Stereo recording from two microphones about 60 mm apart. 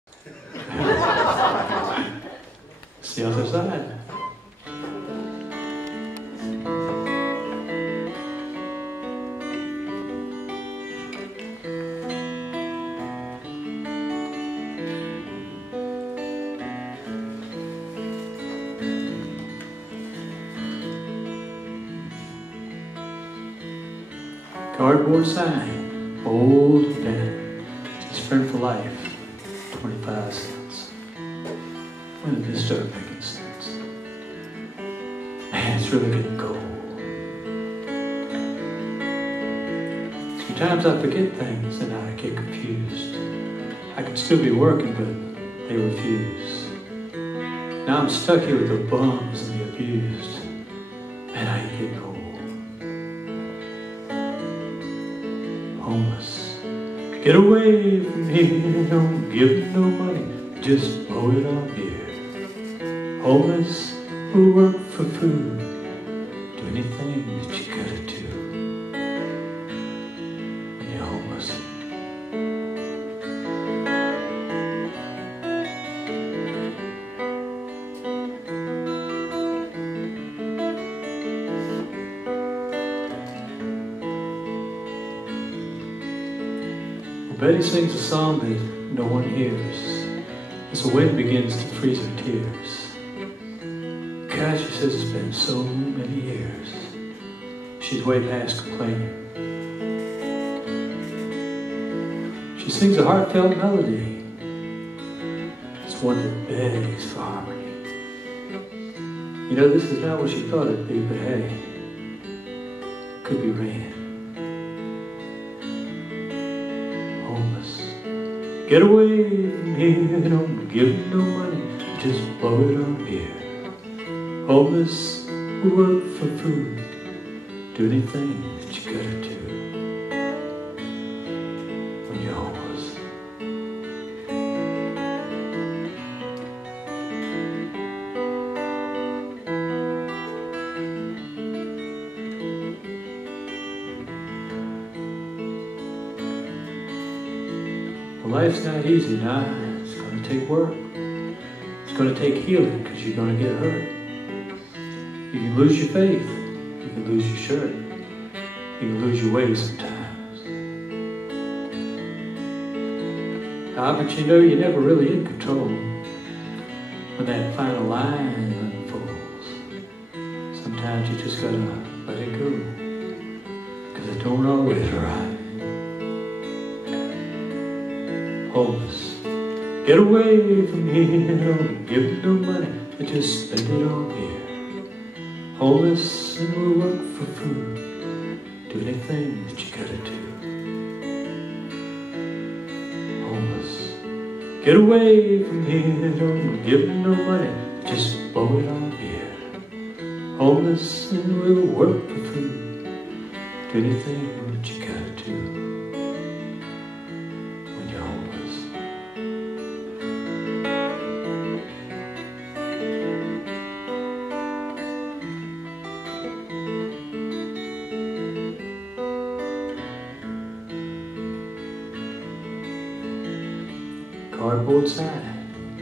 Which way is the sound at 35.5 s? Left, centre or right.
Right.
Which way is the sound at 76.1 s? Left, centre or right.
Right.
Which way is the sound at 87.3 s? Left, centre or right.
Right.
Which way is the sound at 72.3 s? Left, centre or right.
Right.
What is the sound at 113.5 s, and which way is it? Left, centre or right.
Music, right.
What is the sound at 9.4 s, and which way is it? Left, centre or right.
Music, right.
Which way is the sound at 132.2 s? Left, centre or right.
Right.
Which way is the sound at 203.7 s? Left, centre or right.
Right.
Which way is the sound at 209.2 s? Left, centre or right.
Right.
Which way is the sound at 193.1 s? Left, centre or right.
Right.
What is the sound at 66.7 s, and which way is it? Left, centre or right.
Music, right.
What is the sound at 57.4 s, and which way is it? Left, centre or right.
Speech, right.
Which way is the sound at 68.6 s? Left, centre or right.
Right.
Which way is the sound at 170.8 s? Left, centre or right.
Right.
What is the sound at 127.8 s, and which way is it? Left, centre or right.
Music, centre.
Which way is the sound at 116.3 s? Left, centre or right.
Right.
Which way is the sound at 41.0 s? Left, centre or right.
Right.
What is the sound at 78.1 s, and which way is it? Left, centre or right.
Music, right.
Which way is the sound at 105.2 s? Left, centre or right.
Right.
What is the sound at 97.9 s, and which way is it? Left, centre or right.
Music, right.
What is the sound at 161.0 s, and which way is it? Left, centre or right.
Music, right.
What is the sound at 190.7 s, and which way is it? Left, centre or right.
Music, right.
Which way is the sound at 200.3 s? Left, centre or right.
Right.